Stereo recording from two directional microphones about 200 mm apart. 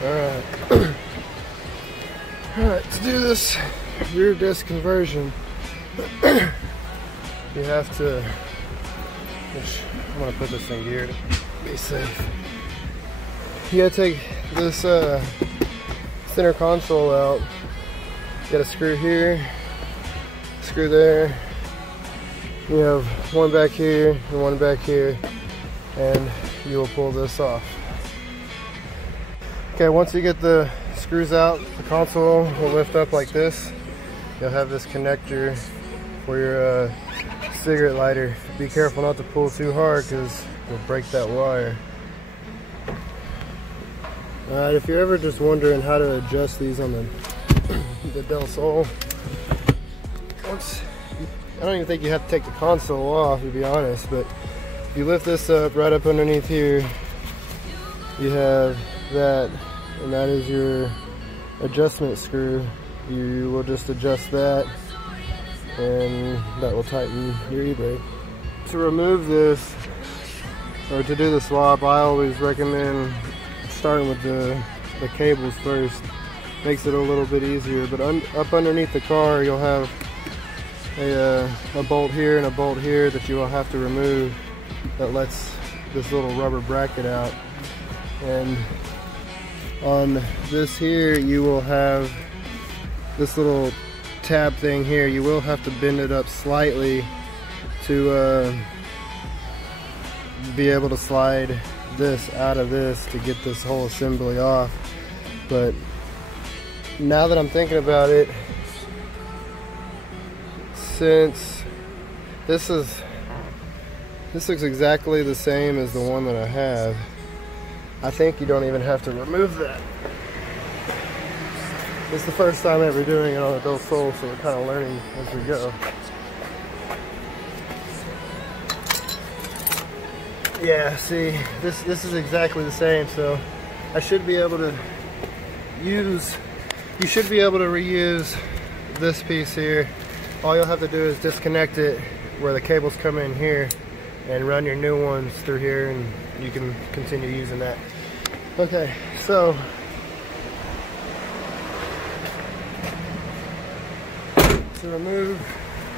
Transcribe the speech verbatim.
Alright. Alright, to do this rear disc conversion, you have to, I'm going to put this in gear to be safe. You gotta take this uh, center console out. You got a screw here, screw there. You have one back here and one back here, and you will pull this off. Okay, once you get the screws out, the console will lift up like this. You'll have this connector for your uh, cigarette lighter. Be careful not to pull too hard because you'll break that wire. Alright, if you're ever just wondering how to adjust these on the, the Del Sol, once, I don't even think you have to take the console off, to be honest, but if you lift this up right up underneath here, you have that, and that is your adjustment screw. You will just adjust that, and that will tighten your e-brake. To remove this, or to do the swap, I always recommend starting with the, the cables first. Makes it a little bit easier, but un, up underneath the car you'll have a, uh, a bolt here and a bolt here that you will have to remove that lets this little rubber bracket out. And on this here you will have this little tab thing here. You will have to bend it up slightly to uh, be able to slide this out of this to get this whole assembly off. But now that I'm thinking about it, since this is this looks exactly the same as the one that I have, I think you don't even have to remove that. It's the first time ever doing it on a Del Sol, so we're kind of learning as we go. Yeah, see, this this is exactly the same, so I should be able to use, you should be able to reuse this piece here. All you'll have to do is disconnect it where the cables come in here and run your new ones through here, and you can continue using that. Okay, so to remove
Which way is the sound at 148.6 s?
20° left (ahead or behind).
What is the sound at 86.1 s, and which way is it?
Speech, centre (ahead or behind).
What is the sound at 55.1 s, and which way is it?
Speech, centre (ahead or behind).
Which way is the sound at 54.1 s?
15° left (ahead or behind).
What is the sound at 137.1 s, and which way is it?
Speech, 5° left (ahead or behind).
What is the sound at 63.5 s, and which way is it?
Speech, 10° left (ahead or behind).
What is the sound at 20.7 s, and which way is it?
Speech, 5° right (ahead or behind).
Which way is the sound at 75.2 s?
Centre (ahead or behind).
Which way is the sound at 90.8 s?
25° left (ahead or behind).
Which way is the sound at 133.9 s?
10° left (ahead or behind).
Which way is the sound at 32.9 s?
5° right (ahead or behind).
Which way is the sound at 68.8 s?
20° left (ahead or behind).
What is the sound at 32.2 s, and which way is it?
Speech, 20° right (ahead or behind).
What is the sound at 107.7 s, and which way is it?
Speech, centre (ahead or behind).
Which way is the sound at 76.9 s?
Centre (ahead or behind).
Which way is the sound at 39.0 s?
10° right (ahead or behind).